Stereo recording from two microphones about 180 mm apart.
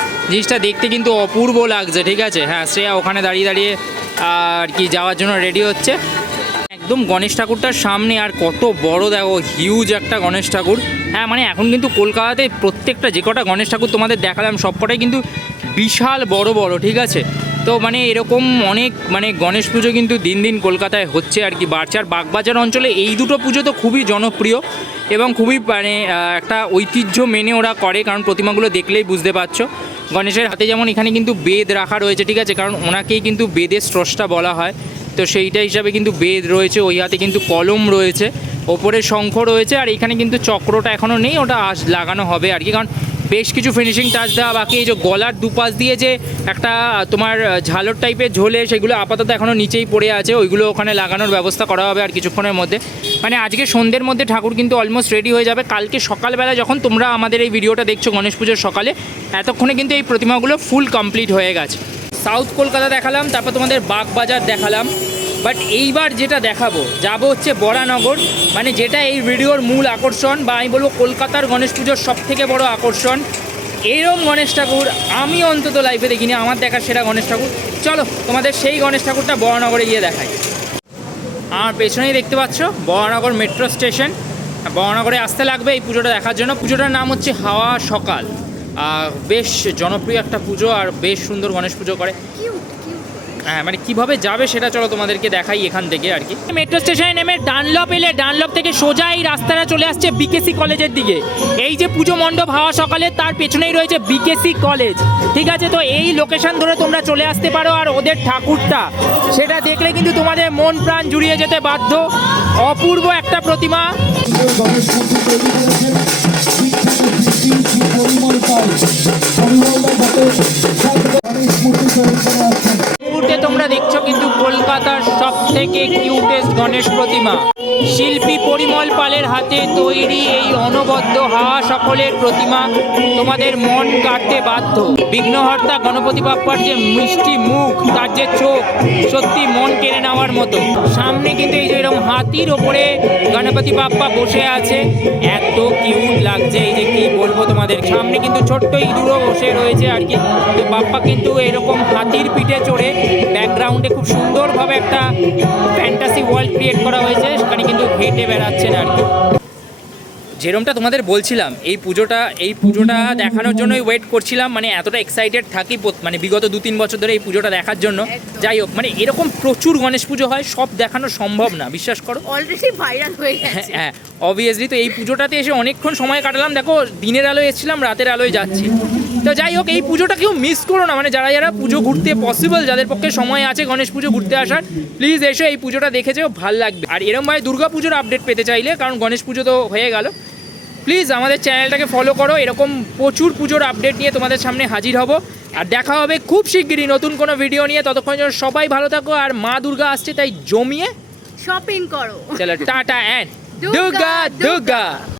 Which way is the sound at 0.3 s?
Centre (ahead or behind).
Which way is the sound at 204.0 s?
Centre (ahead or behind).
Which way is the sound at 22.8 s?
Centre (ahead or behind).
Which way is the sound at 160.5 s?
Centre (ahead or behind).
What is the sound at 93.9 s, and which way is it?
Speech, 5° right (ahead or behind).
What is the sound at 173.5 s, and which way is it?
Speech, centre (ahead or behind).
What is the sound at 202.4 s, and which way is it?
Speech, centre (ahead or behind).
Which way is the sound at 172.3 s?
15° right (ahead or behind).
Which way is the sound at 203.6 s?
20° right (ahead or behind).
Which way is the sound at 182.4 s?
Centre (ahead or behind).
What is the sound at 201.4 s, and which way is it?
A woman's voice, 15° right (ahead or behind).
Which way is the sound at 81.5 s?
Centre (ahead or behind).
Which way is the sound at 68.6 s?
5° left (ahead or behind).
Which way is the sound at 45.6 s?
Centre (ahead or behind).